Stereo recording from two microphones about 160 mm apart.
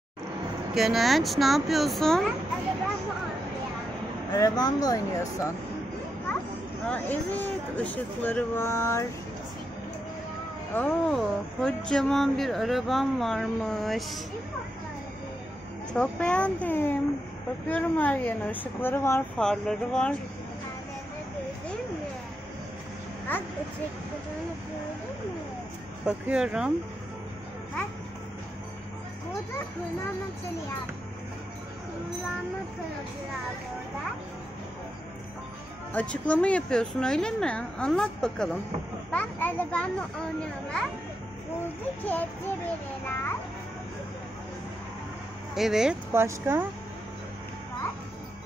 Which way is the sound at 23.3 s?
10° left (ahead or behind).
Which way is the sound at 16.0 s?
10° left (ahead or behind).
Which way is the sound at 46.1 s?
15° right (ahead or behind).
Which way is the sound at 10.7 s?
5° left (ahead or behind).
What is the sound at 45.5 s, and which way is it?
Speech, 5° right (ahead or behind).